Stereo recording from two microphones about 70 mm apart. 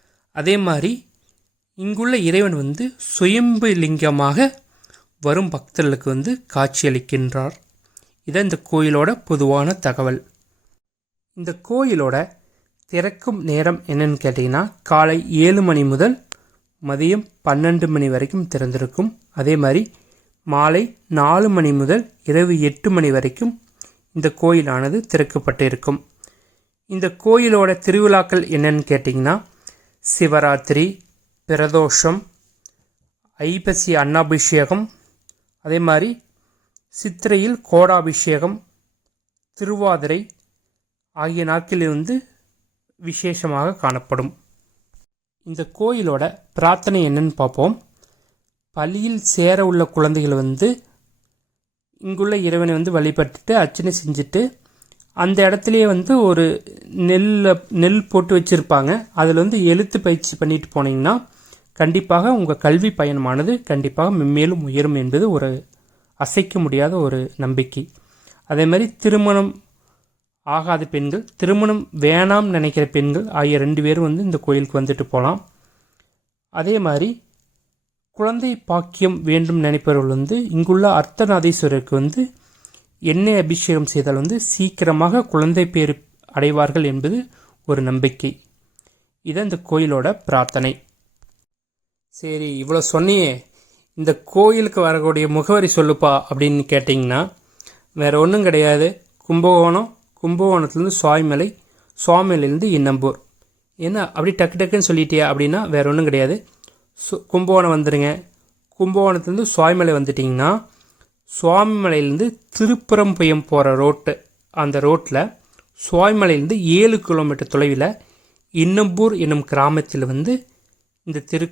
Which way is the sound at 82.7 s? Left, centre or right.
Right.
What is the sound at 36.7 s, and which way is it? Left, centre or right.
Speech, right.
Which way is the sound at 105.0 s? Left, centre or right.
Right.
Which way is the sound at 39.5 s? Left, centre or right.
Right.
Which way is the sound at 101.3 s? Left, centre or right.
Right.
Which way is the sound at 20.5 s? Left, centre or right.
Right.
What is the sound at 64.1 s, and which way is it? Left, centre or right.
Speech, centre.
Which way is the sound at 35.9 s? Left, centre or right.
Right.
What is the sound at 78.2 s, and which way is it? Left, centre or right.
Speech, right.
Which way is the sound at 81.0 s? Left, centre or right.
Right.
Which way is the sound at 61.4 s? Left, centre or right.
Right.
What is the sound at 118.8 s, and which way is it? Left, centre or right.
Speech, centre.